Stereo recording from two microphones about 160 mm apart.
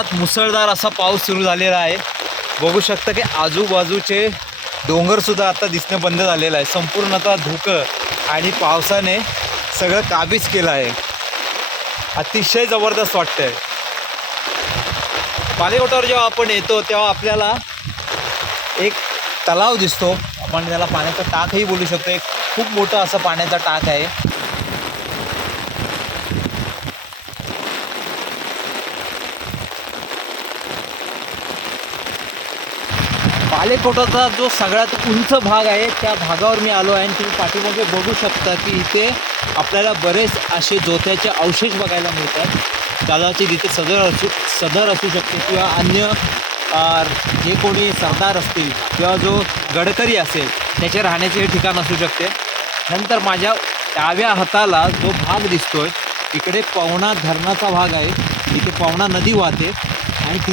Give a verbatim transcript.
मुसळधार असा पाऊस सुरू झालेला आहे. बघू शकता की आजूबाजूचे डोंगरसुद्धा आता दिसणं बंद झालेलं आहे. संपूर्ण आता धुकं आणि पावसाने सगळं काबीज केलं आहे. अतिशय जबरदस्त वाटतं आहे. पाणीकोटावर जेव्हा आपण येतो तेव्हा आपल्याला एक तलाव दिसतो. आपण त्याला पाण्याचा टाकही बोलू शकतो. एक खूप मोठा असा पाण्याचा टाक आहे. पाणीकोटाचा जो सगळ्यात उंच भाग आहे त्या भागावर मी आलो आहे आणि तुम्ही पाठीमागे बघू शकता की इथे आपल्याला बरेच असे जोत्याचे अवशेष बघायला मिळतात. कदाचित इथे सदर असू सदर असू शकते किंवा अन्य जे कोणी सरदार असतील किंवा जो गडकरी असेल त्याचे राहण्याचे हे ठिकाण असू शकते. नंतर माझ्या डाव्या हाताला जो भाग दिसतोय इकडे पवना धरणाचा भाग आहे. इथे पवना नदी वाहते आणि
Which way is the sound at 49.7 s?
10° right (ahead or behind).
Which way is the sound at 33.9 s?
5° right (ahead or behind).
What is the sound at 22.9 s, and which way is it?
Speech, 20° right (ahead or behind).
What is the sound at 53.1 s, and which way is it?
Speech, 5° left (ahead or behind).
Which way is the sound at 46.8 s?
20° right (ahead or behind).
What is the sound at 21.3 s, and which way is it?
Speech, 25° right (ahead or behind).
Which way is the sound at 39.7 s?
25° right (ahead or behind).